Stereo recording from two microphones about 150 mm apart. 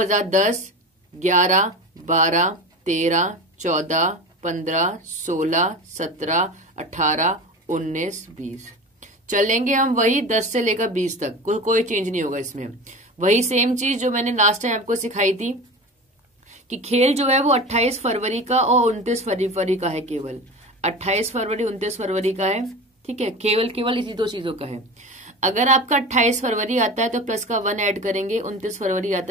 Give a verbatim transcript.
हजार दस, ग्यारह, बारह, तेरह, चौदह, पंद्रह, सोलह, सत्रह, अठारह, उन्नीस, बीस। चलेंगे हम वही दस से लेकर बीस तक, को, कोई चेंज नहीं होगा इसमें। वही सेम चीज जो मैंने लास्ट टाइम आपको सिखाई थी कि खेल जो है वो अट्ठाईस फरवरी का और उनतीस फरवरी का है, केवल अट्ठाईस फरवरी उनतीस फरवरी का है, ठीक है, केवल केवल इसी दो चीजों का है। अगर आपका अट्ठाईस फरवरी आता है तो प्लस का वन ऐड करेंगे, उनतीस फरवरी आता है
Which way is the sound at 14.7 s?
55° right (ahead or behind).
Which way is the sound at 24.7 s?
55° right (ahead or behind).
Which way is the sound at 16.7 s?
45° right (ahead or behind).